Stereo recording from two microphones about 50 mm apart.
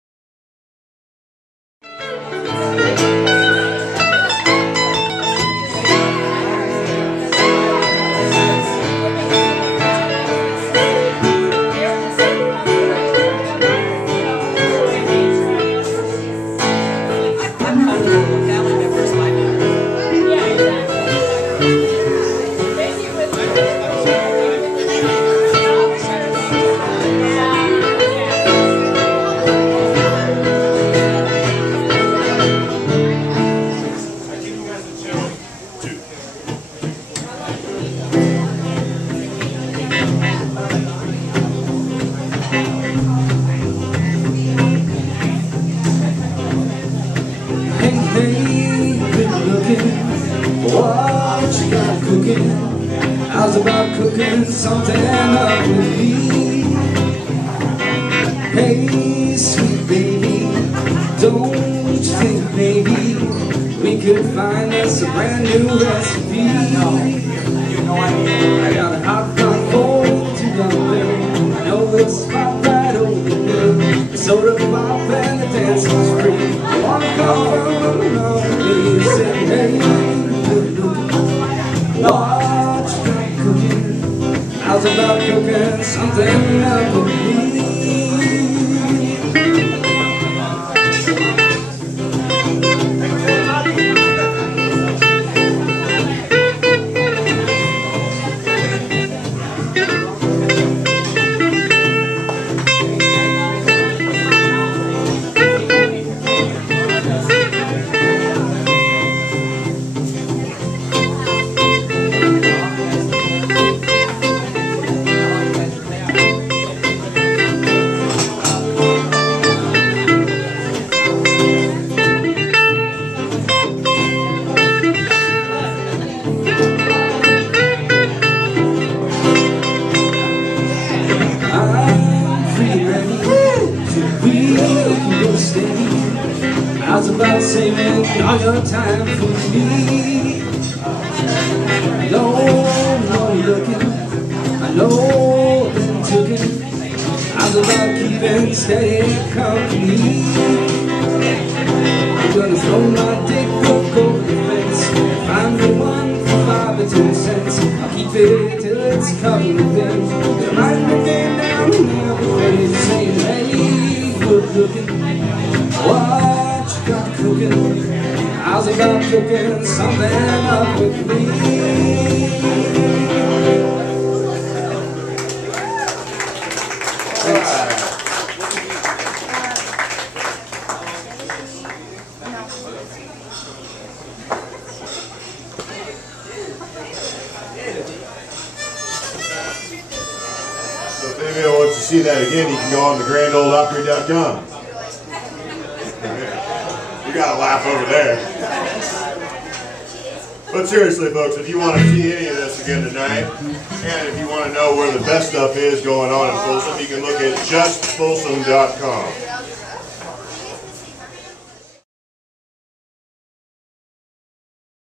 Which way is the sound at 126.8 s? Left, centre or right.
Centre.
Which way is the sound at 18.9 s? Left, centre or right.
Right.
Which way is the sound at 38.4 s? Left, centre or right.
Centre.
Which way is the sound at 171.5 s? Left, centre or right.
Centre.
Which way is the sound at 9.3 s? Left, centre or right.
Right.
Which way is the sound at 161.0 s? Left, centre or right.
Centre.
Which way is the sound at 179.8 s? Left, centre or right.
Centre.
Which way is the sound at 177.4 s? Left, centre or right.
Centre.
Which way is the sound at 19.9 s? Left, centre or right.
Right.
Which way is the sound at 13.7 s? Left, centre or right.
Centre.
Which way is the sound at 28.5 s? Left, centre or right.
Right.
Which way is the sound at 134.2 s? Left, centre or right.
Centre.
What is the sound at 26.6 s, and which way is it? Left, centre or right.
Music, centre.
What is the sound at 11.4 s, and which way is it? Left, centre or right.
Music, right.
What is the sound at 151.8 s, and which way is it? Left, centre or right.
Music, centre.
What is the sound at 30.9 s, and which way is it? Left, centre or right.
Music, right.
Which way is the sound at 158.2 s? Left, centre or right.
Centre.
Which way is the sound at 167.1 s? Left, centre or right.
Centre.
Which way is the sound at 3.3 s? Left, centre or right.
Centre.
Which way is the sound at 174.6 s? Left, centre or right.
Centre.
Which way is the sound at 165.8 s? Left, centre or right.
Centre.